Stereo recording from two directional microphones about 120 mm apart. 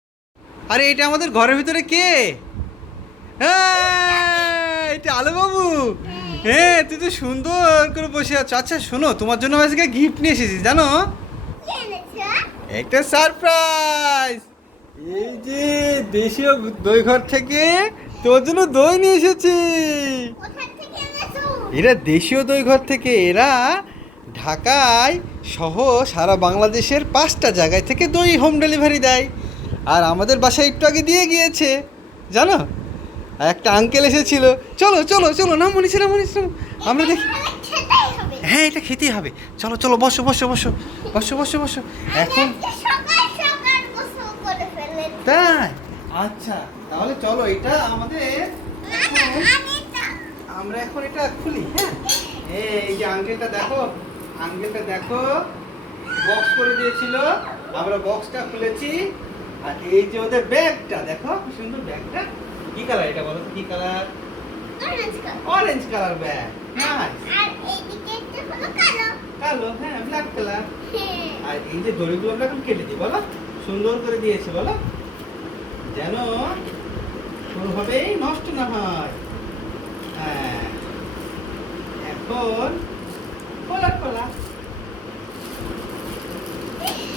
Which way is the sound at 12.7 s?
Centre (ahead or behind).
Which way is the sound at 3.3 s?
10° left (ahead or behind).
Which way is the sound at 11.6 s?
15° right (ahead or behind).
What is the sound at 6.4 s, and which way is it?
Speech, 5° left (ahead or behind).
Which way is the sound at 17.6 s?
15° right (ahead or behind).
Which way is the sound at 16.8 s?
40° right (ahead or behind).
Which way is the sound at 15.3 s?
30° right (ahead or behind).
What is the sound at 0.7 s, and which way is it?
Speech, 5° left (ahead or behind).